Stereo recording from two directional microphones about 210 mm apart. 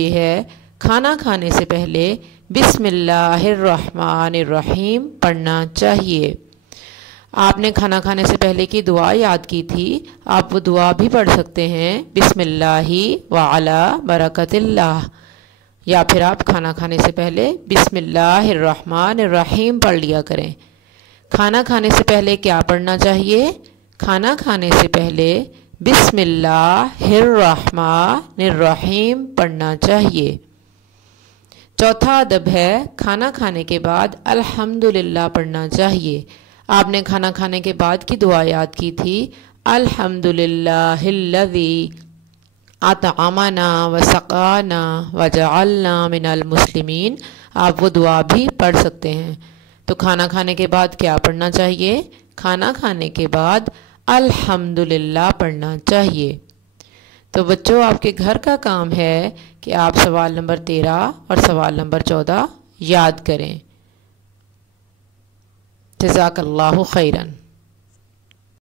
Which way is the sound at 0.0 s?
45° right (ahead or behind).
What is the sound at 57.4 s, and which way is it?
Speech, 45° right (ahead or behind).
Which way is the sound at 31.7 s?
45° right (ahead or behind).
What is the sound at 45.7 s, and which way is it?
Speech, 45° right (ahead or behind).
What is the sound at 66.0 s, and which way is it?
Speech, 45° right (ahead or behind).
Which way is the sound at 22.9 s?
45° right (ahead or behind).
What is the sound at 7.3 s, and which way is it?
A woman's voice, 45° right (ahead or behind).